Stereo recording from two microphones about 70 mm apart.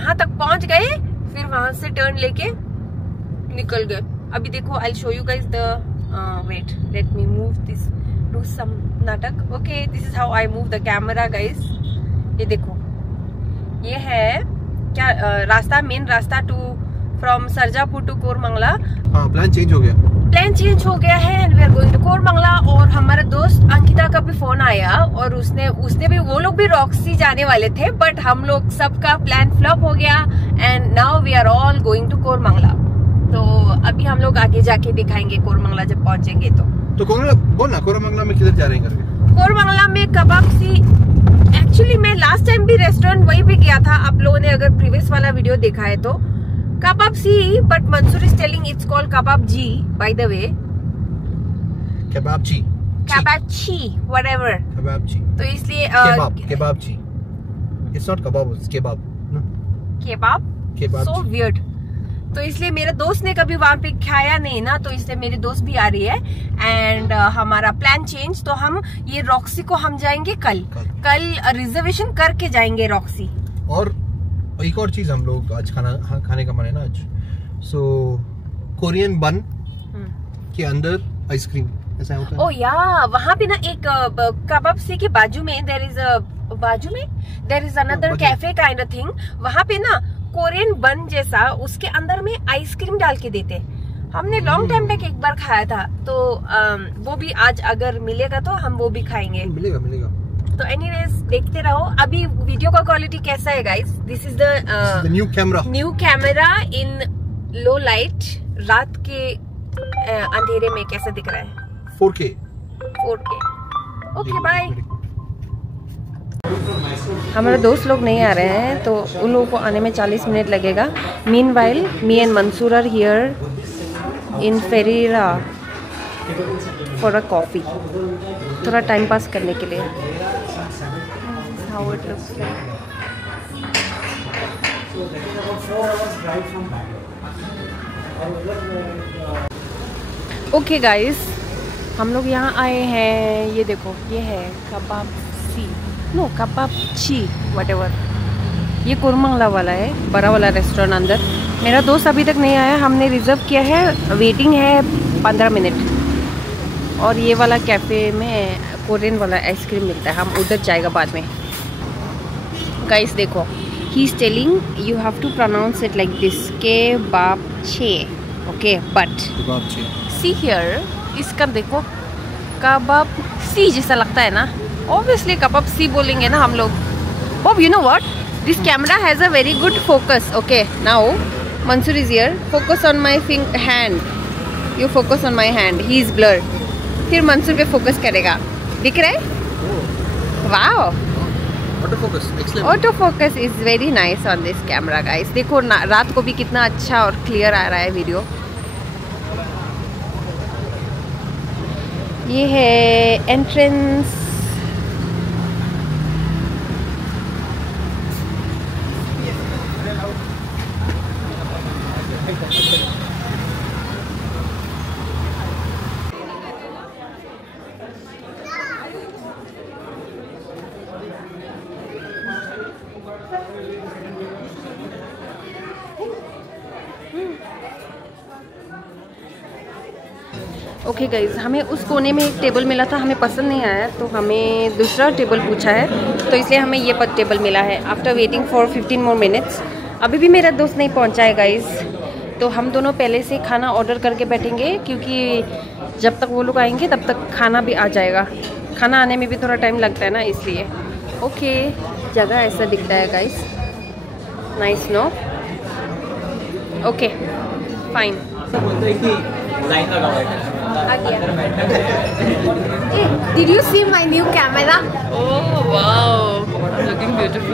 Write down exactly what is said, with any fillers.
यहाँ तक पहुंच गए, फिर वहां से टर्न लेके निकल गए। अभी देखो, I show you guys the wait, let me move this, do some नाटक। Okay, this is how I move the camera guys. ये देखो, ये है क्या uh, रास्ता, मेन रास्ता to from Sarjapur to Koramangala. हाँ, प्लान चेंज हो गया, प्लान चेंज हो गया है and we are going to Koramangala. और हमारा दोस्त अंकिता का भी फोन आया और उसने उसने भी वो लोग भी रॉक्सी जाने वाले थे, बट हम लोग सबका प्लान फ्लॉप हो गया and now we are all going to Koramangala. तो अभी हम लोग आगे जाके दिखाएंगे कोरमंगला जब पहुंचेंगे तो। तो बोल ना, कोरमंगला में किधर जा रहे हैं करके? कोरमंगला में कबाब सी, एक्चुअली मैं लास्ट टाइम भी रेस्टोरेंट वहीं पे गया था, आप लोगों ने अगर प्रीवियस वाला वीडियो देखा है तो। कबाब सी, but Mansoor is telling it's called kebab ji, by the way. कबाब जी, कबाब ची, व्हाटएवर, कबाब जी। तो इसलिए केबाब, केबाब जी, इट्स नॉट कबाब, इट्स केबाब ना, केबाब, केबाब, सो वियर्ड। तो इसलिए मेरे दोस्त ने कभी वहां पे खाया नहीं ना, तो इसलिए मेरी दोस्त भी आ रही है एंड uh, हमारा प्लान चेंज। तो हम ये रॉक्सी को हम जाएंगे कल कल, कल रिजर्वेशन करके जाएंगे रॉक्सी। और एक और चीज हम लोग आज खाना हाँ, खाने का मन है ना आज, सो कोरियन बन के अंदर आइसक्रीम ऐसा होता है। ओ या, वहाँ पे ना एक कबाब सी के बाजू में देयर इज अ बाजू में there is another cafe kind of thing. वहाँ पे ना कोरियन बन जैसा, उसके अंदर में आइसक्रीम डाल के देते। हमने लॉन्ग टाइम बैक एक बार खाया था, तो आ, वो भी आज अगर मिलेगा तो हम वो भी खाएंगे। मिलेगा मिलेगा। तो एनीवेज देखते रहो। अभी वीडियो का क्वालिटी कैसा है guys? This is the new camera, new camera in low light. रात के uh, अंधेरे में कैसा दिख रहा है? फोर के, फोर के। Okay bye. हमारे दोस्त लोग नहीं आ रहे हैं, तो उन लोगों को आने में चालीस मिनट लगेगा। Meanwhile me and Mansoor are here in फेरीरा for a coffee, थोड़ा टाइम पास करने के लिए। How it looks like. Okay guys, हम लोग यहाँ आए हैं। ये देखो, ये है कबाब सी, नो कबाब ची, व्हाटएवर। ये कोरमंगला वाला है, बड़ा वाला रेस्टोरेंट अंदर। मेरा दोस्त अभी तक नहीं आया, हमने रिजर्व किया है, वेटिंग है पंद्रह मिनट। और ये वाला कैफ़े में कोरियन वाला आइसक्रीम मिलता है, हम उधर जाएगा बाद में। गाइस देखो, he is telling you have to pronounce it like this, केबाब चे, ओके, बट सी हियर, इसका देखो कबाब सी जैसा लगता है ना, ऑब्वियसली कबाब सी बोलेंगे ना हम लोग। Bob you know what, this camera has a very good focus. Okay, now Mansoor is here, focus on my Phing hand, you focus on my hand, he is blur. फिर मंसूर पे फोकस करेगा, दिख रहा है? Wow, auto focus, auto focus is very nice on this camera guys. देखो रात को भी कितना अच्छा और क्लियर आ रहा है वीडियो। ये है एंट्रेंस। ओके okay गाइज, हमें उस कोने में एक टेबल मिला था, हमें पसंद नहीं आया तो हमें दूसरा टेबल पूछा है, तो इसलिए हमें ये पर टेबल मिला है after waiting for fifteen more minutes. अभी भी मेरा दोस्त नहीं पहुंचा है गाइज, तो हम दोनों पहले से खाना ऑर्डर करके बैठेंगे, क्योंकि जब तक वो लोग आएंगे तब तक खाना भी आ जाएगा। खाना आने में भी थोड़ा टाइम लगता है ना, इसलिए। ओके okay, जगह ऐसा दिखता है guys, nice no. Okay fine, Did you see my new camera? Oh wow, looking beautiful.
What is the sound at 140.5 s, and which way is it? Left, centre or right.
Speech, centre.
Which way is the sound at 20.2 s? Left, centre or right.
Centre.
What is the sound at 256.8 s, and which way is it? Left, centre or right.
A woman's voice, centre.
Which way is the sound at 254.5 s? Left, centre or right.
Left.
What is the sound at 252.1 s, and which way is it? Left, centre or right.
Speech, left.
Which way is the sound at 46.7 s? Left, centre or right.
Centre.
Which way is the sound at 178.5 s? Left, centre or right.
Centre.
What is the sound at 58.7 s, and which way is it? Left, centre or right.
Speech, left.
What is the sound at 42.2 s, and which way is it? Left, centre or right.
Speech, centre.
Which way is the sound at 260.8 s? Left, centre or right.
Left.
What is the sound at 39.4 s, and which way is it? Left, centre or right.
Speech, centre.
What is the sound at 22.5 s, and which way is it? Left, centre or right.
Vehicle, centre.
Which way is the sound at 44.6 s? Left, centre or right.
Centre.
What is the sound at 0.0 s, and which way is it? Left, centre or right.
Vehicle, centre.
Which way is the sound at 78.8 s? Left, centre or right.
Left.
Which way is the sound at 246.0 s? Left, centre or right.
Centre.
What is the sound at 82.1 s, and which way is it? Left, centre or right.
Speech, right.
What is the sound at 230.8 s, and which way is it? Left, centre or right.
Speech, centre.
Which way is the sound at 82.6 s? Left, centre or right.
Right.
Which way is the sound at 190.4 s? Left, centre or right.
Centre.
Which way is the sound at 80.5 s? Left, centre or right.
Centre.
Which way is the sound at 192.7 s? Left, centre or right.
Centre.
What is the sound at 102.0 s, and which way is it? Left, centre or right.
Speech, right.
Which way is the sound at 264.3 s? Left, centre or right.
Left.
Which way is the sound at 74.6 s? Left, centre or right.
Left.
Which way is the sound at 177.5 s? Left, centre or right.
Centre.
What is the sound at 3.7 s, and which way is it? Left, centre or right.
Speech, centre.